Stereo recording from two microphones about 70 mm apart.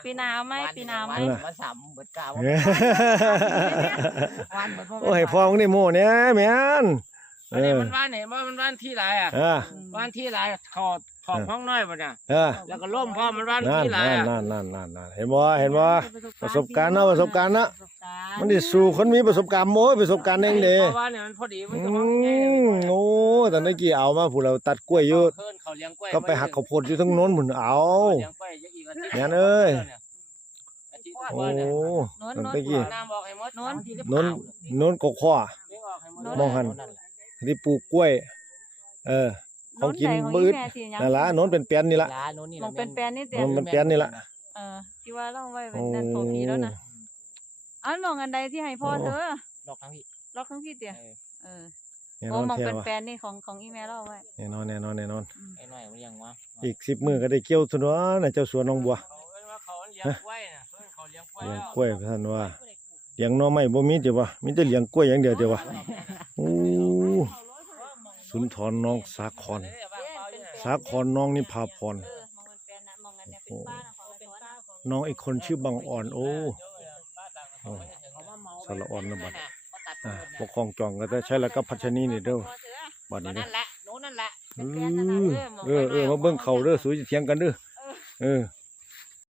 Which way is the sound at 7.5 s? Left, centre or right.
Right.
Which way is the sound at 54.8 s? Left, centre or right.
Right.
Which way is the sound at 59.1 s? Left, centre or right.
Centre.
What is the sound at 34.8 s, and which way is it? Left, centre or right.
Speech, right.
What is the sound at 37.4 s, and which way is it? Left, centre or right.
Speech, right.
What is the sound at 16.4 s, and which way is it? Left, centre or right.
Speech, right.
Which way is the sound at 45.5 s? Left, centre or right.
Centre.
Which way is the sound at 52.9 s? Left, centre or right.
Centre.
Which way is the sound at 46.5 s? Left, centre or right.
Centre.